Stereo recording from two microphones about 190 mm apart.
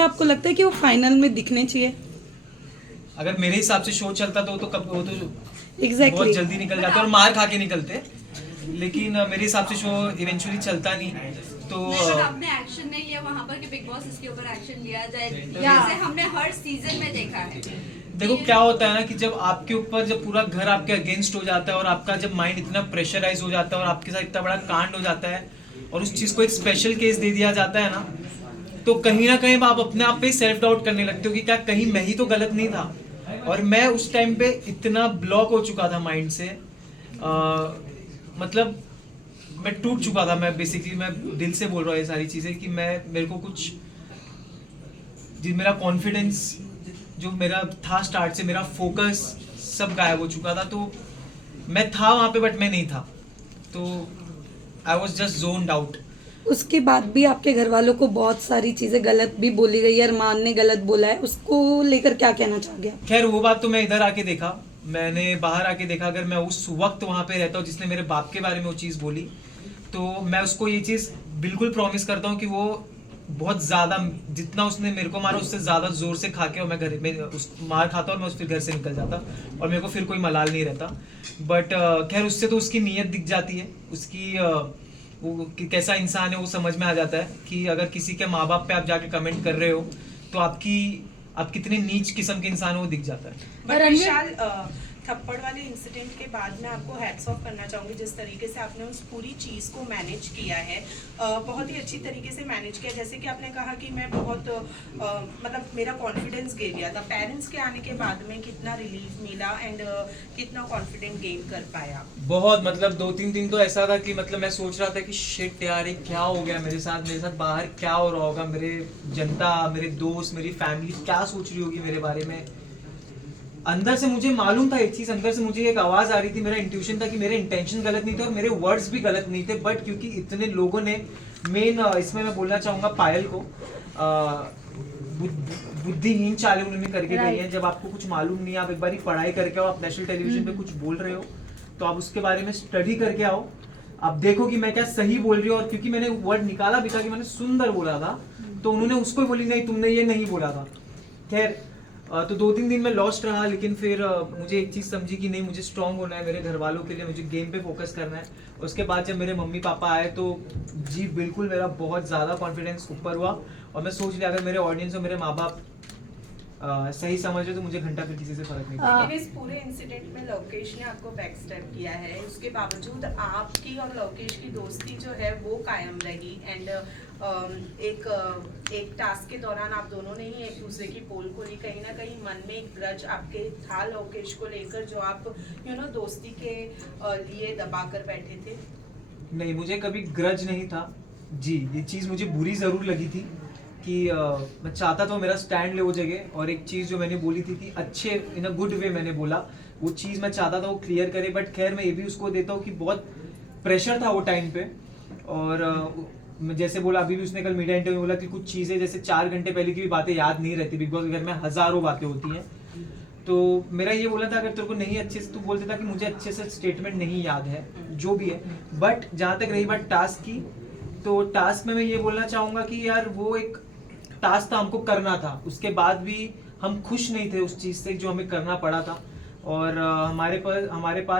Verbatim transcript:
आपको लगता है कि वो फाइनल में दिखने चाहिए? अगर मेरे हिसाब से शो चलता तो तो कब वो तो exactly. बहुत जल्दी निकल जाते और मार खा के निकलते, लेकिन मेरे हिसाब से शो इवेंचुअली चलता नहीं। तो आपने एक्शन नहीं लिया वहाँ पर कि बिग बॉस इसके ऊपर एक्शन लिया जाए, जैसे हमने हर सीजन में देखा है। देखो क्या होता है ना कि जब आपके ऊपर जब पूरा घर आपके अगेंस्ट हो जाता है और आपका जब माइंड इतना प्रेशराइज हो जाता है और आपके साथ इतना बड़ा कांड हो जाता है और उस चीज़ को एक स्पेशल केस दे दिया जाता है ना, तो कहीं ना कहीं आप अपने आप पे सेल्फ डाउट करने लगते हो कि क्या कहीं मैं ही तो गलत नहीं था। और मैं उस टाइम पे इतना ब्लॉक हो चुका था माइंड से, आ, मतलब मैं टूट चुका था। मैं बेसिकली मैं दिल से बोल रहा हूँ ये सारी चीज़ें कि मैं मेरे को कुछ जी मेरा कॉन्फिडेंस जो मेरा था स्टार्ट से, मेरा फोकस सब गायब हो चुका था। तो मैं था वहाँ पे बट मैं नहीं था, तो I was just zoned out. उसके बाद भी आपके घर वालों को बहुत सारी चीज़ें गलत भी बोली गई है, अरमान ने गलत बोला है, उसको लेकर क्या कहना चाहोगे? खैर वो बात तो मैं इधर आके देखा, मैंने बाहर आके देखा। अगर मैं उस वक्त वहाँ पे रहता हूँ जिसने मेरे बाप के बारे में वो चीज़ बोली, तो मैं उसको ये चीज़ बिल्कुल प्रॉमिस करता हूँ कि वो बहुत ज़्यादा, जितना उसने मेरे को मारा उससे ज़्यादा ज़ोर से खा के और मैं घर में उस मार खाता और मैं उस फिर घर से निकल जाता और मेरे को फिर कोई मलाल नहीं रहता। बट खैर उससे तो उसकी नीयत दिख जाती है, उसकी uh, वो कि कैसा इंसान है वो समझ में आ जाता है कि अगर किसी के माँ बाप पे आप जाके कमेंट कर रहे हो तो आपकी आप कितने नीच किस्म के इंसान हो वो दिख जाता है। पर विशाल, थप्पड़ वाले इंसिडेंट के बाद मैं आपको हैट्स ऑफ करना चाहूँगी जिस तरीके से आपने उस पूरी चीज़ को मैनेज किया है, बहुत ही अच्छी तरीके से मैनेज किया। जैसे कि आपने कहा कि मैं बहुत आ, मतलब मेरा कॉन्फिडेंस गिर गया था, पेरेंट्स के आने के बाद में कितना रिलीफ मिला एंड कितना कॉन्फिडेंट गेन कर पाया? बहुत, मतलब दो तीन दिन तो ऐसा था कि मतलब मैं सोच रहा था कि शिट यार ये क्या हो गया मेरे साथ, मेरे साथ बाहर क्या हो रहा होगा, मेरे जनता, मेरे दोस्त, मेरी फैमिली क्या सोच रही होगी मेरे बारे में। अंदर से मुझे मालूम था एक चीज़, अंदर से मुझे एक आवाज़ आ रही थी, मेरा इंट्यूशन था कि मेरे इंटेंशन गलत नहीं थे और मेरे वर्ड्स भी गलत नहीं थे, बट क्योंकि इतने लोगों ने, मेन इसमें मैं बोलना चाहूँगा पायल को, बुद्धिहीन चालें उन्होंने करके गई है। जब आपको कुछ मालूम नहीं, आप एक बार पढ़ाई करके आओ, आप नेशनल टेलीविजन पे कुछ बोल रहे हो तो आप उसके बारे में स्टडी करके आओ, आप देखो कि मैं क्या सही बोल रही हूँ। और क्योंकि मैंने वर्ड निकाला भी था कि मैंने सुंदर बोला था, तो उन्होंने उसको बोली नहीं तुमने ये नहीं बोला था। खैर तो दो तीन दिन में लॉस्ट रहा, लेकिन फिर मुझे एक चीज़ समझी कि नहीं, मुझे स्ट्रांग होना है मेरे घर वालों के लिए, मुझे गेम पे फोकस करना है। उसके बाद जब मेरे मम्मी पापा आए तो जी बिल्कुल मेरा बहुत ज़्यादा कॉन्फिडेंस ऊपर हुआ और मैं सोच लिया अगर मेरे ऑडियंस और मेरे माँ बाप Uh, सही समझे तो मुझे घंटा फिर किसी से फर्क नहीं पड़ता। uh, इस पूरे इंसिडेंट में लवकेश ने आपको बैक स्टेप किया है, उसके बावजूद आपकी और लवकेश की दोस्ती जो है वो कायम रही एंड uh, एक uh, एक टास्क के दौरान आप दोनों ने ही एक दूसरे की पोल खोली। कहीं ना कहीं मन में एक ग्रज आपके था लवकेश को लेकर जो आप यू नो दोस्ती के uh, लिए दबा कर बैठे थे? नहीं, मुझे कभी ग्रज नहीं था जी। ये चीज़ मुझे बुरी ज़रूर लगी थी कि uh, मैं चाहता था मेरा स्टैंड ले वो जगह, और एक चीज़ जो मैंने बोली थी कि अच्छे इन अ गुड वे मैंने बोला, वो चीज़ मैं चाहता था वो क्लियर करे। बट खैर मैं ये भी उसको देता हूँ कि बहुत प्रेशर था वो टाइम पे, और uh, जैसे बोला अभी भी उसने कल मीडिया इंटरव्यू में बोला कि कुछ चीज़ें जैसे चार घंटे पहले की भी बातें याद नहीं रहती, बिग बॉस के घर में हज़ारों बातें होती हैं। तो मेरा ये बोला था अगर तेरे को नहीं अच्छे से, तू बोलते था कि मुझे अच्छे से स्टेटमेंट नहीं याद है जो भी है। बट जहाँ तक रही बात टास्क की, तो टास्क में मैं ये बोलना चाहूँगा कि यार वो एक टास्क था, हमको करना था। उसके बाद भी हम खुश नहीं थे उस चीज़ से जो हमें करना पड़ा था, और uh, हमारे पास हमारे पास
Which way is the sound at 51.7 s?
Centre (ahead or behind).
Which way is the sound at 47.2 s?
5° right (ahead or behind).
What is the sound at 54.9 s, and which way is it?
A man's voice, centre (ahead or behind).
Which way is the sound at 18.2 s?
Centre (ahead or behind).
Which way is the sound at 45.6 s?
5° right (ahead or behind).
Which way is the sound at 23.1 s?
Centre (ahead or behind).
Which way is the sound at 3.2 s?
Centre (ahead or behind).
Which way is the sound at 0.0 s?
30° right (ahead or behind).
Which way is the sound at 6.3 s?
Centre (ahead or behind).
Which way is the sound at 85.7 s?
5° right (ahead or behind).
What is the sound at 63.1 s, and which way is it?
A man's voice, centre (ahead or behind).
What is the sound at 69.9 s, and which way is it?
A man's voice, centre (ahead or behind).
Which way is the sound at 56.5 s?
20° right (ahead or behind).